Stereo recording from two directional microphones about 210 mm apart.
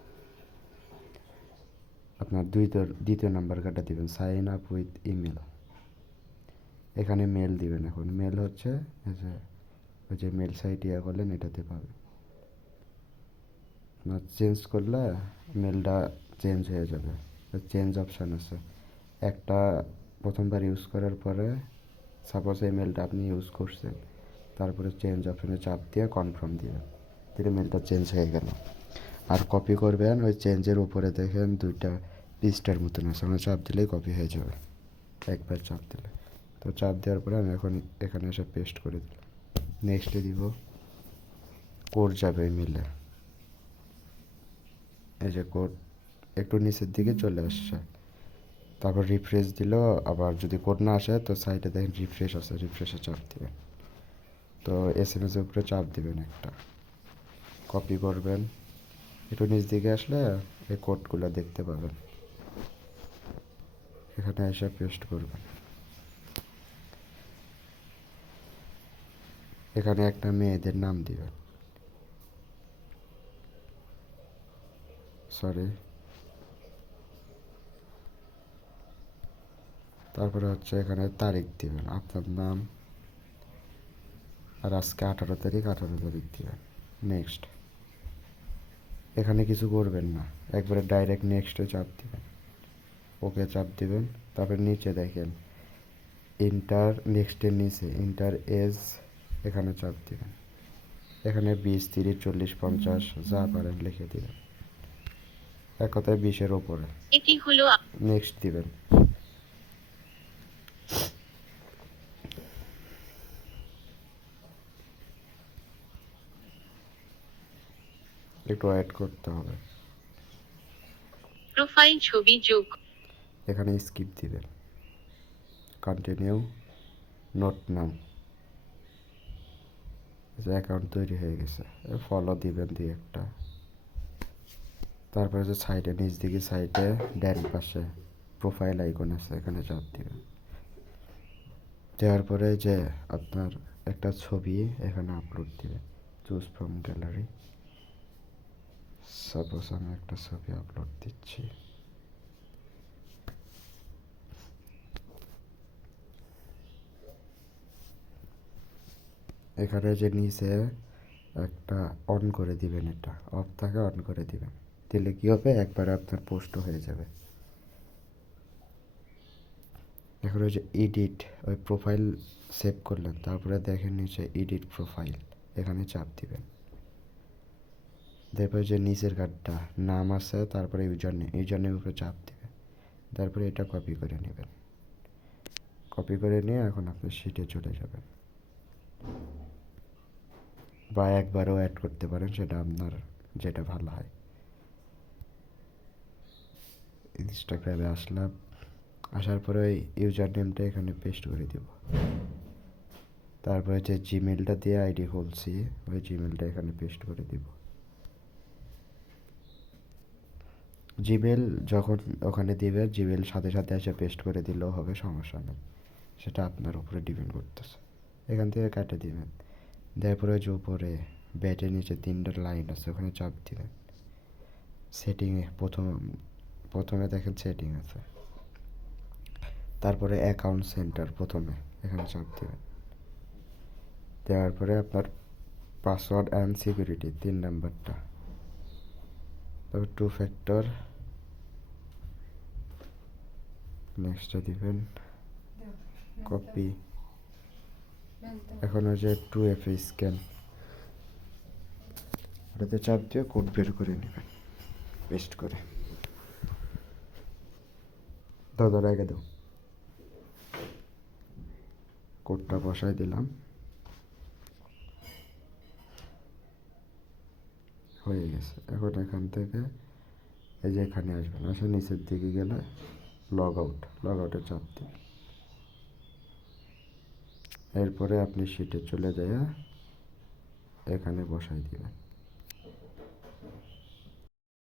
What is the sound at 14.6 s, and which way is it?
Speech, 5° left (ahead or behind).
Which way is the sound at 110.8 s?
Centre (ahead or behind).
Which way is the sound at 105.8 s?
10° left (ahead or behind).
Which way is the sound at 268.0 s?
5° left (ahead or behind).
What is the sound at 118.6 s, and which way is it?
Speech, 5° left (ahead or behind).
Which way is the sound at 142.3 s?
5° left (ahead or behind).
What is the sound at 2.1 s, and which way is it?
Speech, 5° left (ahead or behind).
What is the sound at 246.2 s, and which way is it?
Speech, 5° left (ahead or behind).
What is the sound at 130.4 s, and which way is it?
Speech, 10° left (ahead or behind).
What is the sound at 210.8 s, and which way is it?
Speech, 5° left (ahead or behind).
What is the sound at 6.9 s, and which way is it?
Speech, 5° left (ahead or behind).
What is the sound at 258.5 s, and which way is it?
Speech, 20° left (ahead or behind).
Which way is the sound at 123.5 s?
10° left (ahead or behind).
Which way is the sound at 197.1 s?
5° left (ahead or behind).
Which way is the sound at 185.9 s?
5° left (ahead or behind).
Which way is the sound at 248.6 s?
5° left (ahead or behind).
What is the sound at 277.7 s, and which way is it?
Speech, 5° left (ahead or behind).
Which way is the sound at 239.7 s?
Centre (ahead or behind).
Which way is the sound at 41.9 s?
Centre (ahead or behind).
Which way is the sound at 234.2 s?
10° left (ahead or behind).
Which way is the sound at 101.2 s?
5° left (ahead or behind).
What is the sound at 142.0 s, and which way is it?
Speech, centre (ahead or behind).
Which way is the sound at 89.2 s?
10° left (ahead or behind).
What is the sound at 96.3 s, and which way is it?
Speech, 10° left (ahead or behind).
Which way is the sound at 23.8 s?
5° left (ahead or behind).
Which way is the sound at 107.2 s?
20° right (ahead or behind).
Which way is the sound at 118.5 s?
5° left (ahead or behind).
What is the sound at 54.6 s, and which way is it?
Speech, 5° left (ahead or behind).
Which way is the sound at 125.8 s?
10° left (ahead or behind).